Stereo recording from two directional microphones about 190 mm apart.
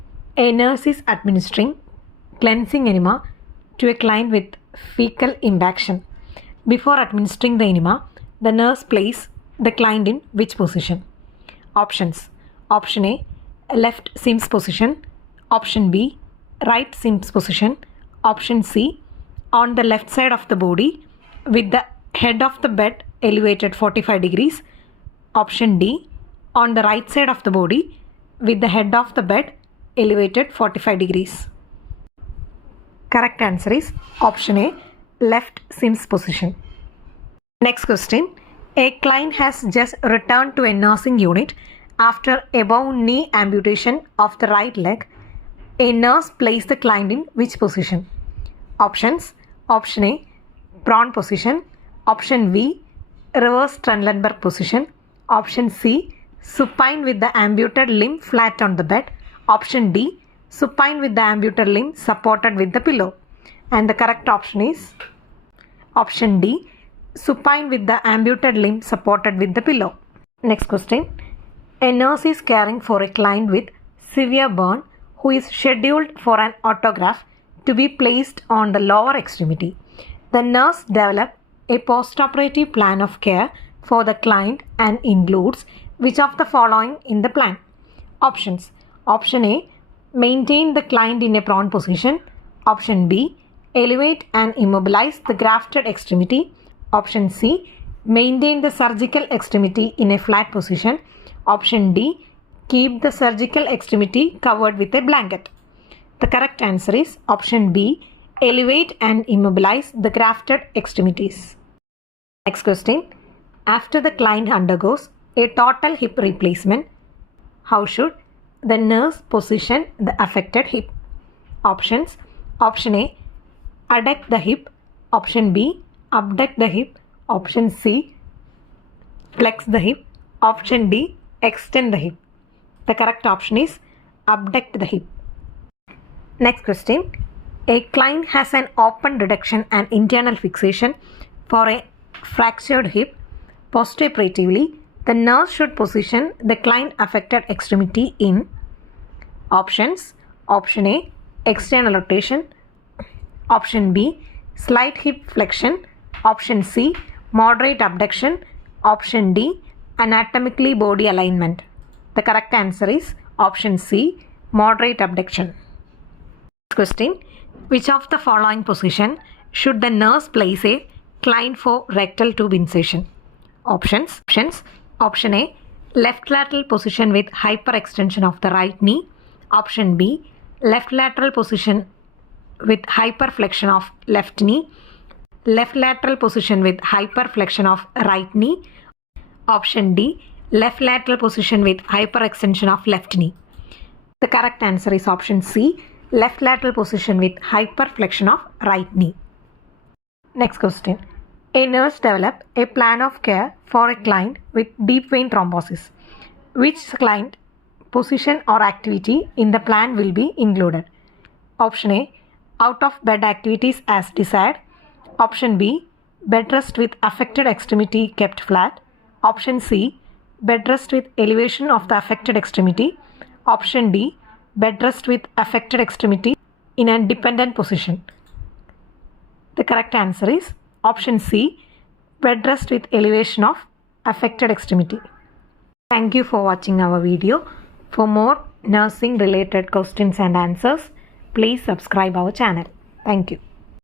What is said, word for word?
A nurse is administering cleansing enema to a client with fecal impaction. Before administering the enema, the nurse places the client in which position? Options. Option A, left Sims position. Option B, right Sims position. Option C, on the left side of the body with the head of the bed elevated forty-five degrees. Option D, on the right side of the body with the head of the bed elevated forty-five degrees. Correct answer is option A, left Sims position. Next question. A client has just returned to a nursing unit after above knee amputation of the right leg. A nurse placed the client in which position? Options. Option A, prone position. Option B, reverse Trendelenburg position. Option C, supine with the amputated limb flat on the bed. Option D, supine with the amputated limb supported with the pillow. And the correct option is option D, supine with the amputated limb supported with the pillow. Next question. A nurse is caring for a client with severe burn who is scheduled for an autograft to be placed on the lower extremity. The nurse develops a postoperative plan of care for the client and includes which of the following in the plan? Options. Option A, maintain the client in a prone position. Option B, elevate and immobilize the grafted extremity. Option C, maintain the surgical extremity in a flat position. Option D, keep the surgical extremity covered with a blanket. The correct answer is option B, elevate and immobilize the grafted extremities. Next question. After the client undergoes a total hip replacement, how should the nurse position the affected hip? Options. Option A, adduct the hip. Option B, abduct the hip. Option C, flex the hip. Option D, extend the hip. The correct option is abduct the hip. Next question. A client has an open reduction and internal fixation for a fractured hip. Postoperatively, the nurse should position the client affected extremity in options. Option A, external rotation. Option B, slight hip flexion. Option C, moderate abduction. Option D, anatomically body alignment. The correct answer is option C, moderate abduction. Next question. Which of the following position should the nurse place a client for rectal tube insertion? Options. Options. Option A, left lateral position with hyperextension of the right knee. Option B, left lateral position with hyperflexion of left knee. Left lateral position with hyperflexion of right knee. Option D, left lateral position with hyperextension of left knee. The correct answer is option C, left lateral position with hyperflexion of right knee. Next question. A nurse develops a plan of care for a client with deep vein thrombosis. Which client position or activity in the plan will be included? Option A, out of bed activities as desired. Option B, bed rest with affected extremity kept flat. Option C, bed rest with elevation of the affected extremity. Option D, bed rest with affected extremity in a dependent position. The correct answer is option C, bed rest with elevation of affected extremity. Thank you for watching our video. For more nursing related questions and answers, please subscribe our channel. Thank you.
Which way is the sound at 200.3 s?
10° left (ahead or behind).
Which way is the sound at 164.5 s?
10° left (ahead or behind).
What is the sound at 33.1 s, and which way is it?
A woman's voice, 15° left (ahead or behind).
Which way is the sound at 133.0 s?
25° left (ahead or behind).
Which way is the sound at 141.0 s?
25° left (ahead or behind).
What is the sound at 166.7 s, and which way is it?
A woman's voice, 45° left (ahead or behind).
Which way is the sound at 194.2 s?
30° left (ahead or behind).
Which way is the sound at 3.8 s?
35° left (ahead or behind).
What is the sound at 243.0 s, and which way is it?
Speech, 20° left (ahead or behind).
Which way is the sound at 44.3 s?
25° left (ahead or behind).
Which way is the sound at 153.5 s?
25° left (ahead or behind).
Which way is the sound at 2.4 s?
20° left (ahead or behind).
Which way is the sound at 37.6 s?
40° left (ahead or behind).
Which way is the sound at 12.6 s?
35° left (ahead or behind).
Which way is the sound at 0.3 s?
30° left (ahead or behind).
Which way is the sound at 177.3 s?
45° left (ahead or behind).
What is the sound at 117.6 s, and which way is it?
A woman's voice, 20° left (ahead or behind).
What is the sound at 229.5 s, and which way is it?
Speech, 25° left (ahead or behind).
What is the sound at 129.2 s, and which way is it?
A woman's voice, 35° left (ahead or behind).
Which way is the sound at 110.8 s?
30° left (ahead or behind).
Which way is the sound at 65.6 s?
25° left (ahead or behind).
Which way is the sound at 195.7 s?
20° left (ahead or behind).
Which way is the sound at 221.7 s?
25° left (ahead or behind).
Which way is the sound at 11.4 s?
35° left (ahead or behind).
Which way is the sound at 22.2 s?
35° left (ahead or behind).